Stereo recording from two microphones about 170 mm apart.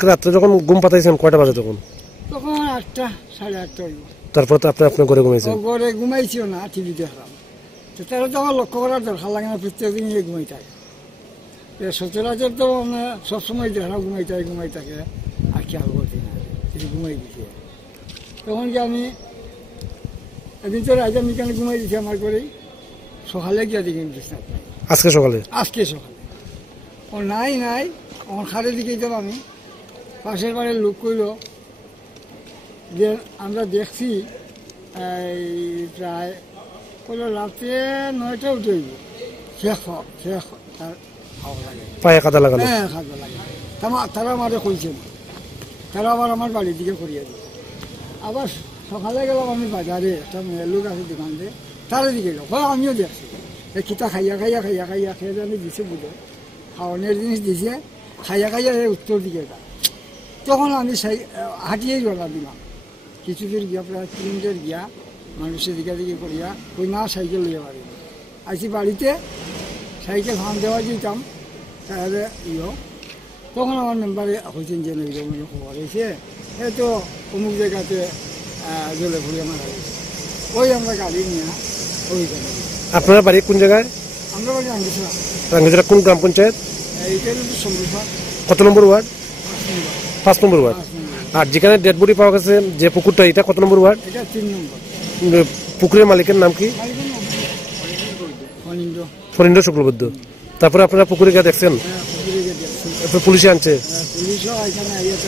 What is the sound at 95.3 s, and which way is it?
A man's voice, 10° left (ahead or behind).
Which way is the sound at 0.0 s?
15° left (ahead or behind).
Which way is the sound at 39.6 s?
Centre (ahead or behind).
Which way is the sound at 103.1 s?
20° left (ahead or behind).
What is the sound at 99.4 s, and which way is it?
A man's voice, 15° left (ahead or behind).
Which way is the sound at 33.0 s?
5° left (ahead or behind).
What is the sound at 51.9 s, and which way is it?
Speech, centre (ahead or behind).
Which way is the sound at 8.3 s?
Centre (ahead or behind).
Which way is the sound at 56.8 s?
Centre (ahead or behind).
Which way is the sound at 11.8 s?
5° left (ahead or behind).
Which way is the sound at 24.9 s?
15° left (ahead or behind).